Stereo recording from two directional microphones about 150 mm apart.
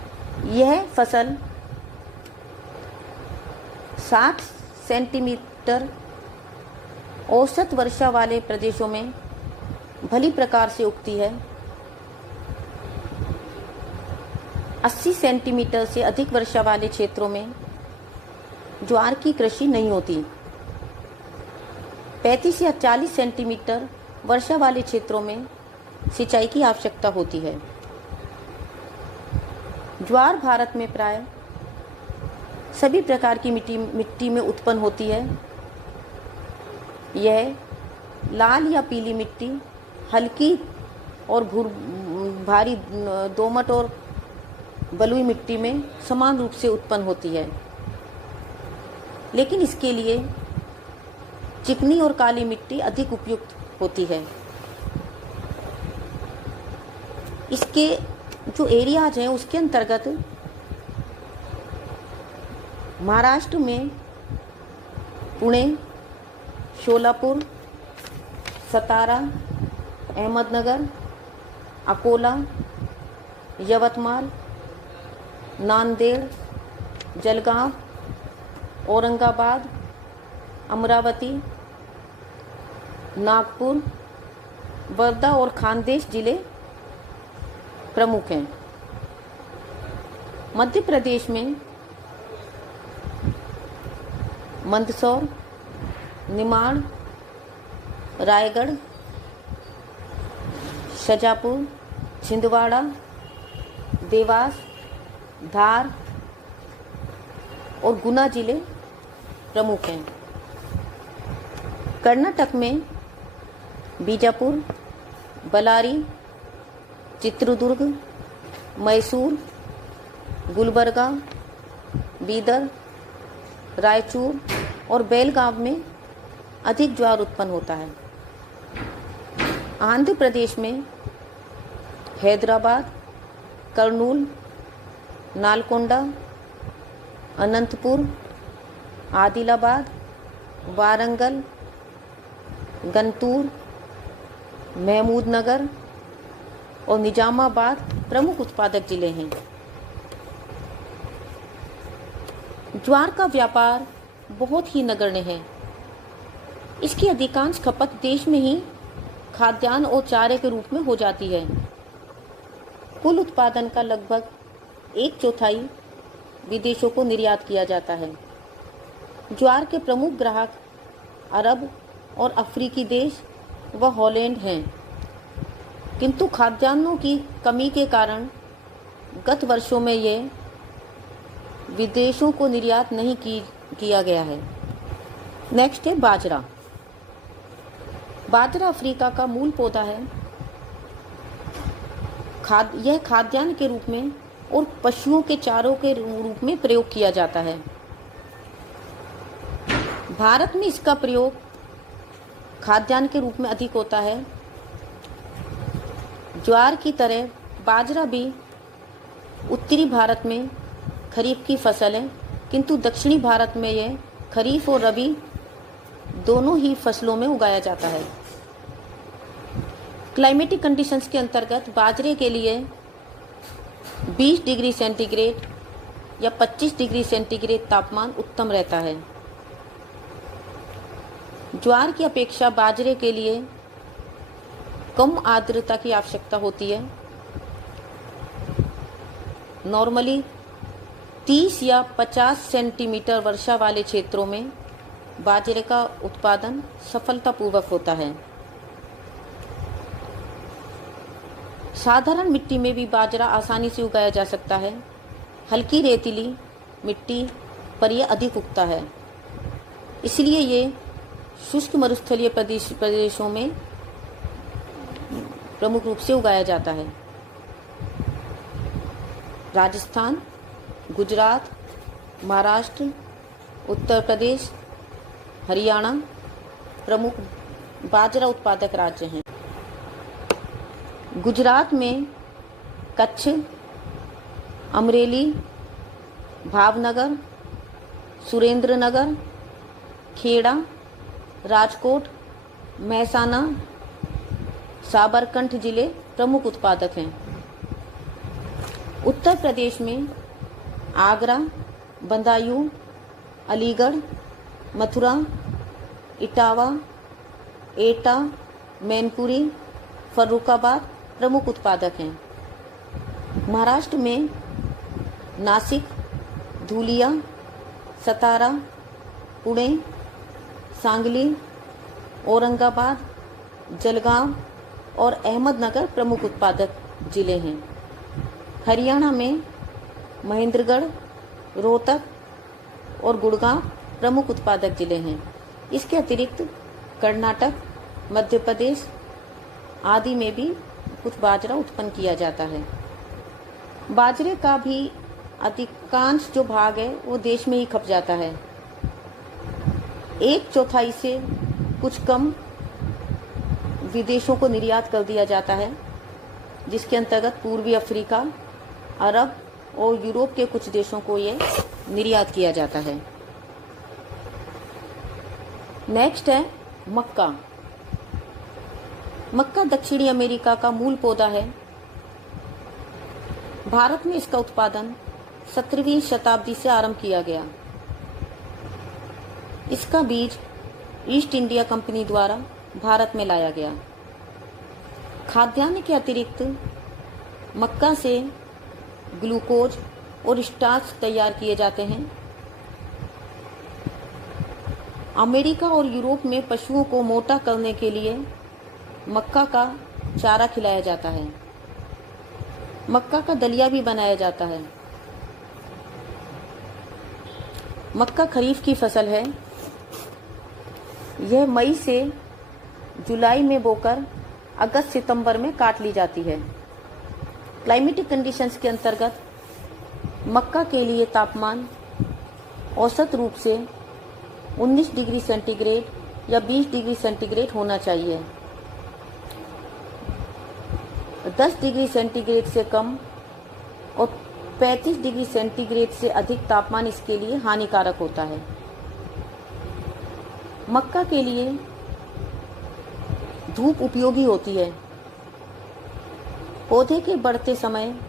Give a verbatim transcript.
यह फसल साठ सेंटीमीटर औसत वर्षा वाले प्रदेशों में भली प्रकार से उगती है। अस्सी सेंटीमीटर से अधिक वर्षा वाले क्षेत्रों में ज्वार की कृषि नहीं होती। पैंतीस या चालीस सेंटीमीटर वर्षा वाले क्षेत्रों में सिंचाई की आवश्यकता होती है। ज्वार भारत में प्राय सभी प्रकार की मिट्टी मिट्टी में उत्पन्न होती है। यह लाल या पीली मिट्टी, हल्की और भूर भारी दोमट और बलुई मिट्टी में समान रूप से उत्पन्न होती है, लेकिन इसके लिए चिकनी और काली मिट्टी अधिक उपयुक्त होती है। इसके जो एरियाज हैं उसके अंतर्गत महाराष्ट्र में पुणे, शोलापुर, सतारा, अहमदनगर, अकोला, यवतमाल, नांदेड़, जलगांव, औरंगाबाद, अमरावती, नागपुर, वर्धा और खानदेश जिले प्रमुख हैं। मध्य प्रदेश में मंदसौर, निमाड़, रायगढ़, शाजापुर, छिंदवाड़ा, देवास, धार और गुना जिले प्रमुख हैं। कर्नाटक में बीजापुर, बलारी, चित्रदुर्ग, मैसूर, गुलबर्गा, बीदर, रायचूर और बेलगांव में अधिक ज्वार उत्पन्न होता है। आंध्र प्रदेश में हैदराबाद, कर्नूल, नालकोंडा, अनंतपुर, आदिलाबाद, वारंगल, गंतूर, महमूदनगर और निजामाबाद प्रमुख उत्पादक जिले हैं। ज्वार का व्यापार बहुत ही नगण्य है। इसकी अधिकांश खपत देश में ही खाद्यान्न और चारे के रूप में हो जाती है। कुल उत्पादन का लगभग एक चौथाई विदेशों को निर्यात किया जाता है। ज्वार के प्रमुख ग्राहक अरब और अफ्रीकी देश व हॉलैंड हैं, किंतु खाद्यान्नों की कमी के कारण गत वर्षों में ये विदेशों को निर्यात नहीं की, किया गया है। नेक्स्ट है बाजरा। बाजरा अफ्रीका का मूल पौधा है। खाद यह खाद्यान्न के रूप में और पशुओं के चारों के रूप में प्रयोग किया जाता है। भारत में इसका प्रयोग खाद्यान्न के रूप में अधिक होता है। ज्वार की तरह बाजरा भी उत्तरी भारत में खरीफ की फसल है, किंतु दक्षिणी भारत में यह खरीफ और रबी दोनों ही फसलों में उगाया जाता है। क्लाइमेटिक कंडीशंस के अंतर्गत बाजरे के लिए बीस डिग्री सेंटीग्रेड या पच्चीस डिग्री सेंटीग्रेड तापमान उत्तम रहता है। ज्वार की अपेक्षा बाजरे के लिए कम आर्द्रता की आवश्यकता होती है। नॉर्मली तीस या पचास सेंटीमीटर वर्षा वाले क्षेत्रों में बाजरे का उत्पादन सफलतापूर्वक होता है। साधारण मिट्टी में भी बाजरा आसानी से उगाया जा सकता है। हल्की रेतीली मिट्टी पर यह अधिक उगता है, इसलिए ये शुष्क मरुस्थलीय प्रदेश प्रदेशों में प्रमुख रूप से उगाया जाता है। राजस्थान, गुजरात, महाराष्ट्र, उत्तर प्रदेश, हरियाणा प्रमुख बाजरा उत्पादक राज्य हैं। गुजरात में कच्छ, अमरेली, भावनगर, सुरेंद्रनगर, खेड़ा, राजकोट, महसाना, साबरकंठ जिले प्रमुख उत्पादक हैं। उत्तर प्रदेश में आगरा, बदायूं, अलीगढ़, मथुरा, इटावा, एटा, मैनपुरी, फर्रुखाबाद प्रमुख उत्पादक हैं। महाराष्ट्र में नासिक, धुलिया, सतारा, पुणे, सांगली, औरंगाबाद, जलगांव और अहमदनगर प्रमुख उत्पादक जिले हैं। हरियाणा में महेंद्रगढ़, रोहतक और गुड़गांव प्रमुख उत्पादक जिले हैं। इसके अतिरिक्त कर्नाटक, मध्य प्रदेश आदि में भी कुछ बाजरा उत्पन्न किया जाता है। बाजरे का भी अधिकांश जो भाग है वो देश में ही खप जाता है। एक चौथाई से कुछ कम विदेशों को निर्यात कर दिया जाता है, जिसके अंतर्गत पूर्वी अफ्रीका, अरब और यूरोप के कुछ देशों को ये निर्यात किया जाता है। नेक्स्ट है मक्का। मक्का दक्षिणी अमेरिका का मूल पौधा है। भारत में इसका उत्पादन सत्रहवीं शताब्दी से आरंभ किया गया। इसका बीज ईस्ट इंडिया कंपनी द्वारा भारत में लाया गया। खाद्यान्न के अतिरिक्त मक्का से ग्लूकोज और स्टार्च तैयार किए जाते हैं। अमेरिका और यूरोप में पशुओं को मोटा करने के लिए मक्का का चारा खिलाया जाता है। मक्का का दलिया भी बनाया जाता है। मक्का खरीफ की फसल है। यह मई से जुलाई में बोकर अगस्त सितंबर में काट ली जाती है। क्लाइमेटिक कंडीशंस के अंतर्गत मक्का के लिए तापमान औसत रूप से उन्नीस डिग्री सेंटीग्रेड या बीस डिग्री सेंटीग्रेड होना चाहिए। दस डिग्री सेंटीग्रेड से कम और पैंतीस डिग्री सेंटीग्रेड से अधिक तापमान इसके लिए हानिकारक होता है। मक्का के लिए धूप उपयोगी होती है। पौधे के बढ़ते समय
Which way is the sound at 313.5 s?
35° right (ahead or behind).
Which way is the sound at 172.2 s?
45° right (ahead or behind).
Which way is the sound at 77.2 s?
30° right (ahead or behind).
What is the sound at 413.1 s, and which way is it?
A woman's voice, 15° right (ahead or behind).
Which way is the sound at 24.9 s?
15° right (ahead or behind).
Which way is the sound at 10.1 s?
25° right (ahead or behind).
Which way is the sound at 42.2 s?
25° right (ahead or behind).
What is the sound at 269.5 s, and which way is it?
Speech, 40° right (ahead or behind).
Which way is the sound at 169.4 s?
35° right (ahead or behind).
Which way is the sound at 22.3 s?
25° right (ahead or behind).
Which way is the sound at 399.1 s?
40° right (ahead or behind).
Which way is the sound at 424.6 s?
15° right (ahead or behind).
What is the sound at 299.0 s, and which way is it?
A woman's voice, 35° right (ahead or behind).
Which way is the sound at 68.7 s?
35° right (ahead or behind).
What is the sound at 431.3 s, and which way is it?
A woman's voice, 20° right (ahead or behind).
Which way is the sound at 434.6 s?
20° right (ahead or behind).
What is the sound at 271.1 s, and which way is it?
Speech, 40° right (ahead or behind).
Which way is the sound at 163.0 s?
35° right (ahead or behind).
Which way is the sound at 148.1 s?
40° right (ahead or behind).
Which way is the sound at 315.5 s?
35° right (ahead or behind).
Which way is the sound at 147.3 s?
60° right (ahead or behind).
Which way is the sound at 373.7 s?
35° right (ahead or behind).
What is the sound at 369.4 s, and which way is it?
A woman's voice, 35° right (ahead or behind).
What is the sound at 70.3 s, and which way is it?
A woman's voice, 45° right (ahead or behind).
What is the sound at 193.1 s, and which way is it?
A woman's voice, 40° right (ahead or behind).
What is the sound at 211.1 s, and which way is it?
Speech, 35° right (ahead or behind).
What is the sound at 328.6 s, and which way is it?
A woman's voice, 35° right (ahead or behind).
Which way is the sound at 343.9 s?
30° right (ahead or behind).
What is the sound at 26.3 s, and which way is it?
Speech, 30° right (ahead or behind).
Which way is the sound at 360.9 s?
45° right (ahead or behind).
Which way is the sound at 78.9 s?
35° right (ahead or behind).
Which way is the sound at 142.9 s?
25° right (ahead or behind).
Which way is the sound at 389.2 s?
35° right (ahead or behind).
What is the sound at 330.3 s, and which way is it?
A woman's voice, 35° right (ahead or behind).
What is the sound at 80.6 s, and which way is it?
A woman's voice, 35° right (ahead or behind).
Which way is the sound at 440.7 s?
20° right (ahead or behind).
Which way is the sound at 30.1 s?
30° right (ahead or behind).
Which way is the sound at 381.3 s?
40° right (ahead or behind).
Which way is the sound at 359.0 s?
40° right (ahead or behind).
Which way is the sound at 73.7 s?
30° right (ahead or behind).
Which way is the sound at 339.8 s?
35° right (ahead or behind).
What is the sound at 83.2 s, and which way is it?
A woman's voice, 35° right (ahead or behind).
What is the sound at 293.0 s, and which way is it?
A woman's voice, 30° right (ahead or behind).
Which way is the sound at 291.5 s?
30° right (ahead or behind).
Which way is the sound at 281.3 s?
25° right (ahead or behind).